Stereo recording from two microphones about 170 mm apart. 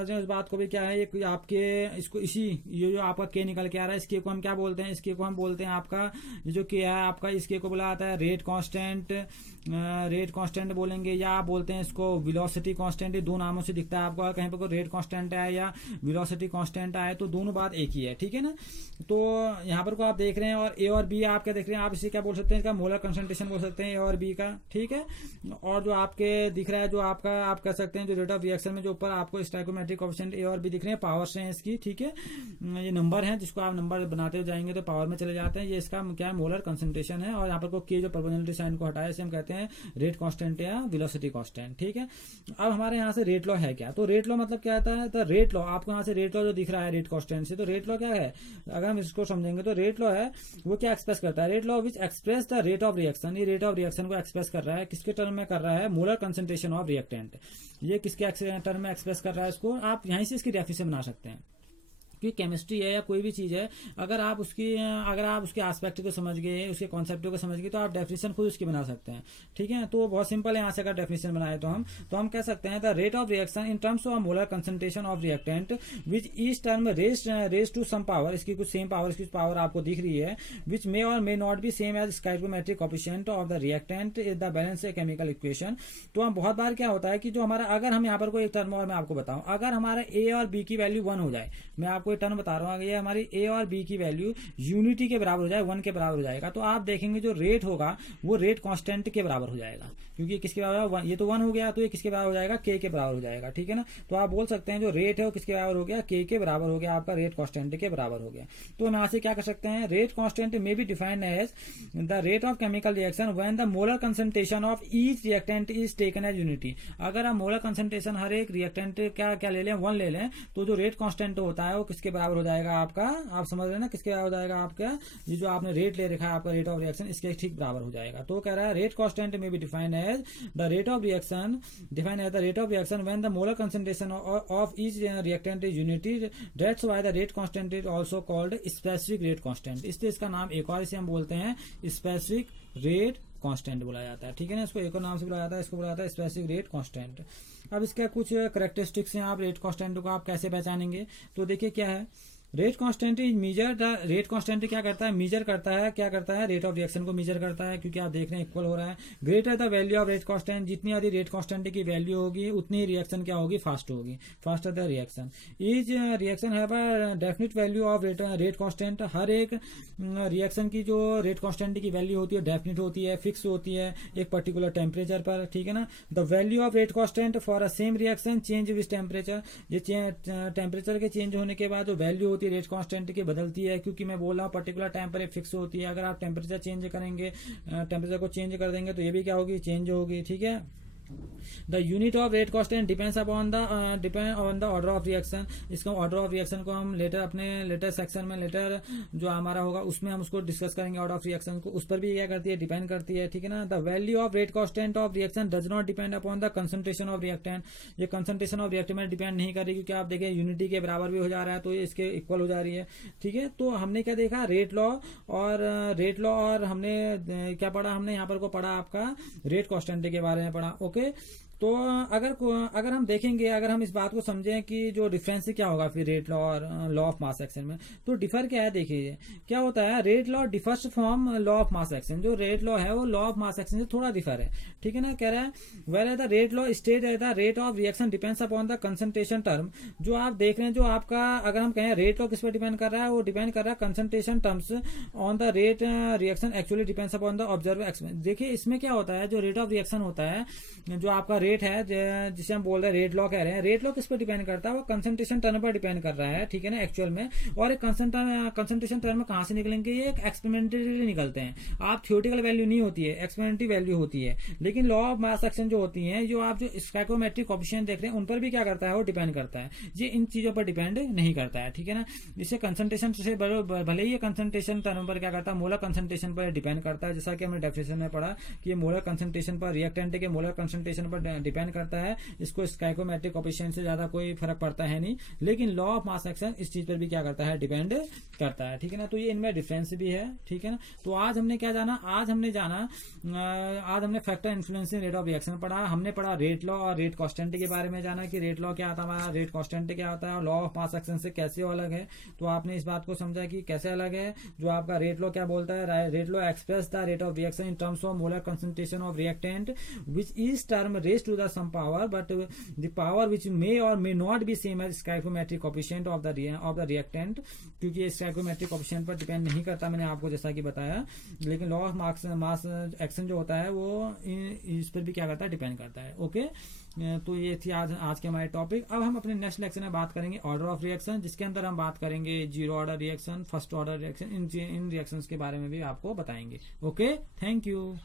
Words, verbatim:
इस बात को भी क्या है, एक आपके इसको इसी ये जो आपका के निकल के आ रहा है इसके को हम क्या बोलते हैं, इसके को हम बोलते हैं आपका ये जो के है आपका इसके को बोला जाता है रेट कांस्टेंट, रेट कांस्टेंट बोलेंगे या आप बोलते हैं इसको वेलोसिटी कांस्टेंट। दो नामों से दिखता है आपको, कहीं पर रेट कांस्टेंट आए या वेलोसिटी कांस्टेंट आए तो दोनों बात एक ही है, ठीक है ना। तो यहाँ पर को आप देख रहे हैं और ए और बी आप क्या देख रहे हैं, आप इसे क्या बोल सकते हैं, इसका मोलर कंसंट्रेशन बोल सकते हैं ए और बी का, ठीक है। और जो आपके दिख रहा है जो आपका आप कह सकते हैं जो रेट ऑफ रिएक्शन में जो ऊपर आपको स्टोइकोमेट्रिक कोएफिशिएंट ए और बी दिख रहे हैं, पावर से हैं इसकी, ठीक है। ये नंबर है जिसको आप नंबर बनाते जाएंगे तो पावर में चले जाते हैं, ये इसका क्या है मोलर कंसंट्रेशन है। और यहाँ पर को के जो प्रोपोर्शनलिटी साइन को हटाया इसे हम कहते हैं रेट कांस्टेंट या वेलोसिटी कांस्टेंट, ठीक है। अब हमारे यहाँ से रेट लॉ है क्या, तो रेट लॉ मतलब क्या आता है, तो रेट लॉ आपको यहाँ से रेट लॉ जो दिख रहा है रेट कांस्टेंट से, तो रेट लॉ क्या है अगर हम इसको समझेंगे तो रेट लॉ है वो क्या एक्सप्रेस करता है, rate law which express the rate of reaction, ये रेट ऑफ रिएक्शन को एक्सप्रेस कर रहा है किसके टर्म में कर रहा है, मोलर कंसंट्रेशन ऑफ रिएक्टेंट, ये किसके टर्म में एक्सप्रेस कर रहा है इसको। आप यहीं से इसकी डेफिनेशन बना सकते हैं कि केमिस्ट्री है या कोई भी चीज है, अगर आप उसकी अगर आप उसके एस्पेक्ट को समझ गए, उसके कॉन्सेप्ट को समझ गए तो आप डेफिनेशन खुद उसकी बना सकते हैं, ठीक है। तो बहुत सिंपल है, यहाँ से अगर डेफिनेशन बनाए तो हम तो हम कह सकते हैं the rate of reaction in terms of molar concentration of reactant which each term raise raise to some power, इसकी कुछ सेम पावर इसकी पावर आपको दिख रही है, विच मे और may not be same as stoichiometric coefficient of the reactant is the balance chemical equation. तो हम बहुत बार क्या होता है कि जो हमारा अगर हम यहाँ पर कोई एक टर्म और मैं आपको बताऊं, अगर हमारा ए और बी की वैल्यू वन हो जाए, मैं आपको एक टर्म बता रहा हूँ, हमारी ए और बी की वैल्यू यूनिटी के बराबर हो जाए, वन के बराबर हो जाएगा, तो आप देखेंगे जो रेट होगा वो रेट कांस्टेंट के बराबर हो जाएगा, क्योंकि किसके बराबर, ये तो वन हो गया तो ये किसके बराबर हो जाएगा, के के बराबर हो जाएगा, ठीक है ना। तो आप बोल सकते हैं जो रेट है वो किसके बराबर हो गया, के के बराबर हो गया, आपका रेट कांस्टेंट के बराबर हो गया। तो हम यहाँ से क्या कर सकते हैं, रेट कांस्टेंट में be defined as the rate of chemical reaction when the molar concentration of each reactant is taken as unity. अगर हम मोलर कंसंट्रेशन हर एक रिएक्टेंट क्या क्या ले लें, वन ले लें, तो जो रेट कांस्टेंट होता है वो किसके बराबर हो जाएगा आपका, आप समझ रहे हैं ना, किसके बराबर हो जाएगा आपका, ये जो आपने रेट ले रखा है आपका रेट ऑफ रिएक्शन इसके ठीक बराबर हो जाएगा। तो कह रहा है रेट कांस्टेंट में भी defined as the rate of reaction defined as the rate of reaction when the molar concentration of each reactant is unity, that's why the rate constant is also called specific rate constant. इसलिए इसका नाम एक और इसे हम बोलते हैं specific rate constant बोला जाता है, ठीक है ना। इसको एक और नाम से बुलाया जाता है, इसको बुलाया जाता है स्पेसिफिक रेट कांस्टेंट। अब इसके कुछ कैरेक्टरिस्टिक्स हैं, आप रेट कांस्टेंट को आप कैसे पहचानेंगे, तो देखिए क्या है, rate constant is measure the rate constant क्या करता है, मीजर करता है, क्या करता है, रेट ऑफ रिएक्शन को मीजर करता है, क्योंकि आप देख रहे हैं इक्वल हो रहा है। Greater the value of rate constant, जितनी अधिक रेट कांस्टेंट की वैल्यू होगी उतनी ही रिएक्शन क्या होगी, फास्ट होगी, faster the reaction. Each reaction have a definite value of rate rate constant, हर एक रिएक्शन की जो रेट कांस्टेंट की वैल्यू होती है डेफिनेट होती है, फिक्स होती है एक पर्टिकुलर टेम्परेचर पर, ठीक है ना। The value of rate constant for a same reaction change with temperature, ये टेम्परेचर के चेंज होने के बाद जो वैल्यू होती है रेट कांस्टेंट की बदलती है, क्योंकि मैं बोल रहा हूँ पर्टिकुलर टाइम पर फिक्स होती है। अगर आप टेम्परेचर चेंज करेंगे, टेम्परेचर को चेंज कर देंगे तो ये भी क्या होगी, चेंज होगी, ठीक है। The unit of rate constant depends upon the depend on the order of reaction. इसका ऑर्डर ऑफ रिएक्शन को हम लेटर अपने लेटर सेक्शन में लेटर जो हमारा होगा उसमें हम उसको डिस्कस करेंगे। ऑर्डर ऑफ रिएक्शन को उस पर भी क्या करती है, डिपेंड करती है, ठीक है ना। The value of rate constant of reaction does not depend upon the concentration of reactant. ये कंसंट्रेशन ऑफ रिएक्टेंट में डिपेंड नहीं कर रही, क्योंकि आप देखें यूनिटी के बराबर भी हो जा रहा है तो ये इसके इक्वल हो जा रही है, ठीक है। तो हमने क्या देखा, रेट लॉ और रेट लॉ और हमने क्या पढ़ा, हमने यहाँ पर को पढ़ा आपका रेट कांस्टेंट के बारे में पढ़ा, ओके। तो अगर अगर हम देखेंगे, अगर हम इस बात को समझें कि जो डिफरेंस क्या होगा फिर रेट लॉ और लॉ ऑफ मास एक्शन में, तो डिफर क्या है, देखिए क्या होता है, rate law differs from law of mass action. जो रेट लॉ है वो लॉ ऑफ मास एक्शन से थोड़ा डिफर है, ठीक है ना। कह रहा है where the rate law state the rate of reaction depends upon the concentration term. जो आप देख रहे हैं, जो आपका अगर हम कहें रेट लॉ किस पर डिपेंड कर रहा है, वो डिपेंड कर रहा है concentration terms on the rate reaction actually depends upon the observe experiment. देखिए इसमें क्या होता है, जो रेट ऑफ रिएक्शन होता है, जो आपका रेट है जिसे हम बोल रहे हैं रेट लॉ कह रहे हैं, रेट लॉ किस पर डिपेंड करता है, वो कंसंट्रेशन टर्म पर डिपेंड कर रहा है, ठीक है ना, एक्चुअल में। और एक कंसंट्रेशन टर्म कहां से निकलेंगे, ये एक एक्सपेरिमेंटली निकलते हैं। आप थ्योरेटिकल वैल्यू नहीं होती है, एक्सपेरिमेंटली वैल्यू होती है। लेकिन लॉ ऑफ मास एक्शन जो होती है, जो आप जो स्टोइकोमेट्रिक कोएफिशिएंट देख रहे हैं, उन पर भी क्या करता है, वो डिपेंड करता है। ये इन चीजों पर डिपेंड नहीं करता है, ठीक है ना। जिससे कंसंट्रेशन से भले ही ये कंसंट्रेशन टर्म पर क्या करता है, मोलर कंसंट्रेशन पर डिपेंड करता है। जैसा कि हमने डेफिनेशन में पढ़ा कि ये मोलर कंसंट्रेशन पर, रिएक्टेंट के मोलर कंसंट्रेशन पर डिपेंड करता है। इसको स्टोइकोमेट्रिक कोएफिशिएंट से ज्यादा कोई फर्क पड़ता है नहीं, लेकिन लॉ ऑफ मास एक्शन इस चीज पर भी क्या करता है, डिपेंड करता है, ठीक है ना। तो ये इनमें डिफरेंस भी है, ठीक है ना। तो आज हमने क्या जाना, आज हमने जाना आज हमने factor influencing rate of reaction पढ़ा। हमने पढ़ा रेट लॉ और रेट कांस्टेंट के बारे में जाना कि रेट लॉ क्या आता है हमारा, रेट कांस्टेंट क्या होता है, और लॉ ऑफ मास एक्शन से कैसे अलग है। तो आपने इस बात को समझा कि कैसे अलग है। जो आपका रेट लॉ क्या बोलता है, rate law express the rate of reaction in terms of molar concentration of reactant which is term raise to the some power, but the power which मे और may not be same as stoichiometric coefficient of the of the reactant, क्योंकि ये stoichiometric coefficient पर depend नहीं करता, मैंने आपको जैसा कि बताया। लेकिन law of mass mass action जो होता है वो इस पर भी क्या करता है, डिपेंड करता है, ओके। तो ये थी आज आज के हमारे टॉपिक। अब हम अपने नेक्स्ट लेक्चर में बात करेंगे ऑर्डर ऑफ रिएक्शन, जिसके अंदर हम बात करेंगे zero order reaction, first order reaction, इन इन रिएक्शंस के बारे में भी आपको बताएंगे, ओके। Thank you.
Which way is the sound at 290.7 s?
40° right (ahead or behind).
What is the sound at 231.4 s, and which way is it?
A man's voice, 55° right (ahead or behind).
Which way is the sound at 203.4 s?
45° right (ahead or behind).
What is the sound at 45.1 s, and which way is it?
Speech, 40° right (ahead or behind).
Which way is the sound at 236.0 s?
55° right (ahead or behind).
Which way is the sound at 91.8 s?
50° right (ahead or behind).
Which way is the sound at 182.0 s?
35° right (ahead or behind).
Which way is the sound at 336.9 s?
40° right (ahead or behind).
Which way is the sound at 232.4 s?
45° right (ahead or behind).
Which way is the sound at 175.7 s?
45° right (ahead or behind).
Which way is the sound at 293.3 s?
40° right (ahead or behind).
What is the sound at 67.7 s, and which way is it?
Speech, 35° right (ahead or behind).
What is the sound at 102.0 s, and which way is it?
Speech, 55° right (ahead or behind).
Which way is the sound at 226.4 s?
45° right (ahead or behind).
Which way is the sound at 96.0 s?
40° right (ahead or behind).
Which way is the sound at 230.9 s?
35° right (ahead or behind).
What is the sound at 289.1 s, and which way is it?
Speech, 60° right (ahead or behind).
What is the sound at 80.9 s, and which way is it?
Speech, 55° right (ahead or behind).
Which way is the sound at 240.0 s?
50° right (ahead or behind).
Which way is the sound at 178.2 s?
45° right (ahead or behind).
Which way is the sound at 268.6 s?
50° right (ahead or behind).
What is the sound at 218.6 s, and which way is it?
Speech, 60° right (ahead or behind).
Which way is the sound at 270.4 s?
55° right (ahead or behind).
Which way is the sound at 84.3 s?
45° right (ahead or behind).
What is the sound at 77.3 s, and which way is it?
Speech, 45° right (ahead or behind).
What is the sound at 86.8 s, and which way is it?
Speech, 35° right (ahead or behind).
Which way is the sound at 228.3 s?
45° right (ahead or behind).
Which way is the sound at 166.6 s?
55° right (ahead or behind).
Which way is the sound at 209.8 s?
40° right (ahead or behind).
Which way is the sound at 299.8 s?
50° right (ahead or behind).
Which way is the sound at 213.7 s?
45° right (ahead or behind).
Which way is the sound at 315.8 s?
50° right (ahead or behind).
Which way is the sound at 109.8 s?
50° right (ahead or behind).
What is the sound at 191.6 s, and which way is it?
Speech, 40° right (ahead or behind).